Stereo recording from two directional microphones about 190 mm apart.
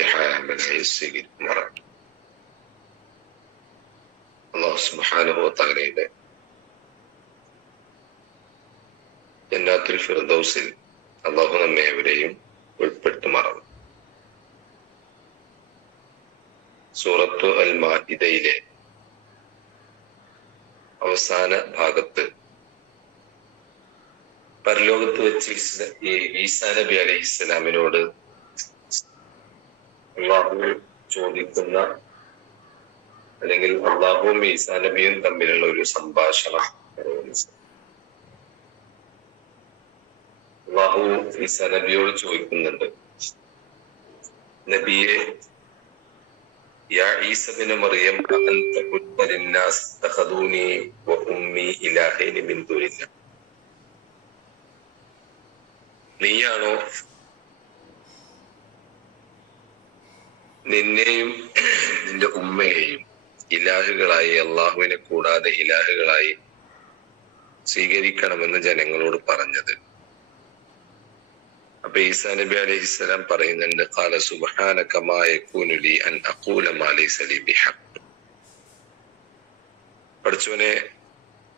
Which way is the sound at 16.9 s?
60° right (ahead or behind).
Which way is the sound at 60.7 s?
60° right (ahead or behind).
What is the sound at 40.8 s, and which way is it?
Speech, 60° right (ahead or behind).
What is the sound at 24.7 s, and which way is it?
A man's voice, 60° right (ahead or behind).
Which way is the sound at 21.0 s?
60° right (ahead or behind).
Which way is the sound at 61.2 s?
60° right (ahead or behind).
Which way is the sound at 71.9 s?
60° right (ahead or behind).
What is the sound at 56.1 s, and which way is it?
Speech, 60° right (ahead or behind).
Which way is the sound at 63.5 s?
60° right (ahead or behind).